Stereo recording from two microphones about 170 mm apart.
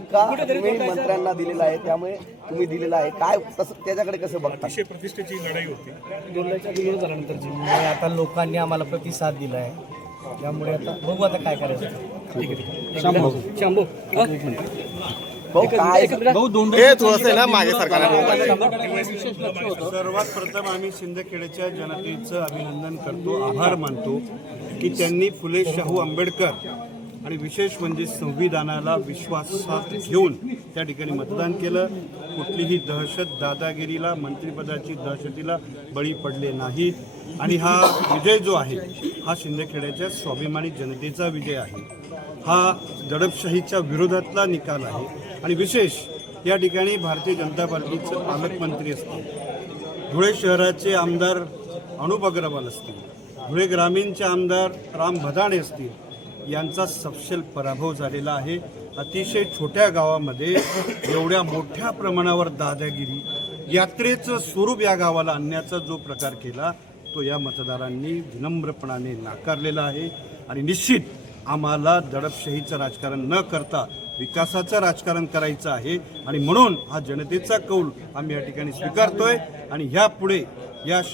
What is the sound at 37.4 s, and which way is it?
A man's voice, 35° right (ahead or behind).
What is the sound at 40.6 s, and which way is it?
A man's voice, 35° right (ahead or behind).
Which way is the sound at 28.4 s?
25° right (ahead or behind).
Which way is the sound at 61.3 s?
30° right (ahead or behind).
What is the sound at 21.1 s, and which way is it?
Speech, 30° right (ahead or behind).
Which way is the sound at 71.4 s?
25° right (ahead or behind).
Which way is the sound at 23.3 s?
25° right (ahead or behind).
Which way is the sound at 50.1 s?
25° right (ahead or behind).